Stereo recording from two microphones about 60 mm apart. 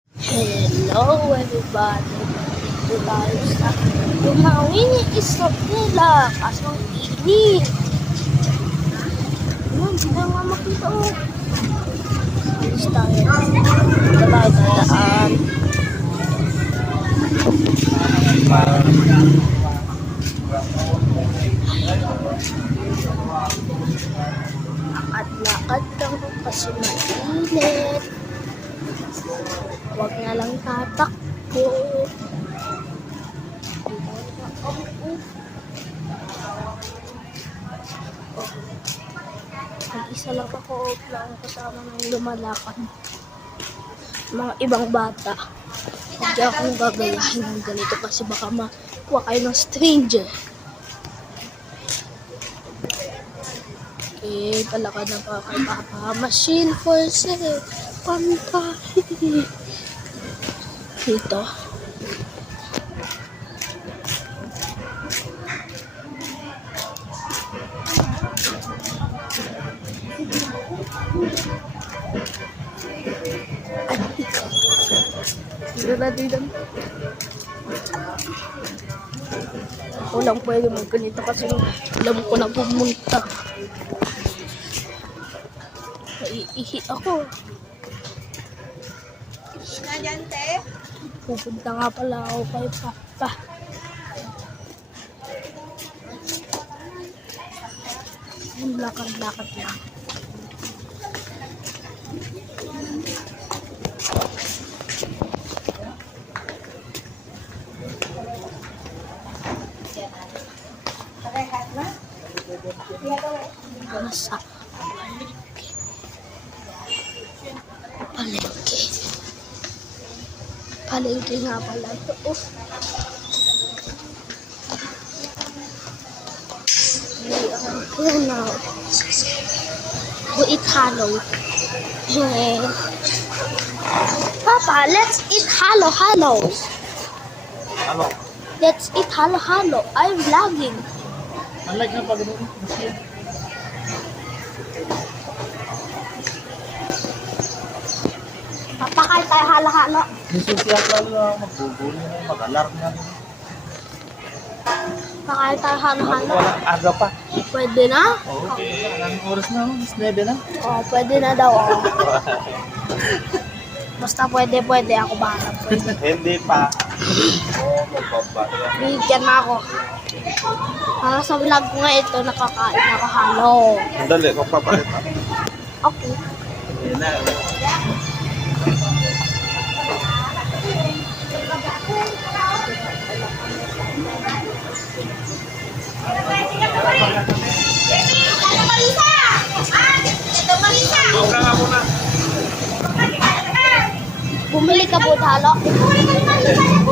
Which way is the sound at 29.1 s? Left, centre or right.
Centre.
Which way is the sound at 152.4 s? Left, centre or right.
Left.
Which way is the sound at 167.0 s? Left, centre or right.
Centre.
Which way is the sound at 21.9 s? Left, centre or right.
Centre.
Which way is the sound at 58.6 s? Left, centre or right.
Centre.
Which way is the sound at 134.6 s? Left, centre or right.
Centre.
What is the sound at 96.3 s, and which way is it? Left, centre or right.
Bird, left.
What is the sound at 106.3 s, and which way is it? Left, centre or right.
Run, left.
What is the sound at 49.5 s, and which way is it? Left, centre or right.
A child's voice, centre.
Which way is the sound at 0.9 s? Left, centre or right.
Centre.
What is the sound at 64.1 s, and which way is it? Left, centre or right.
Vehicle, left.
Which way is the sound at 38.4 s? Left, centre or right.
Left.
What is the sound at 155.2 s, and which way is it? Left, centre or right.
Speech, centre.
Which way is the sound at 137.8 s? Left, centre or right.
Centre.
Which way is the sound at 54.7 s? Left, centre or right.
Centre.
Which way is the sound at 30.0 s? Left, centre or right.
Left.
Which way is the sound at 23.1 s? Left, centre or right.
Centre.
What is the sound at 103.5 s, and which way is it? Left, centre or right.
Clip-clop, left.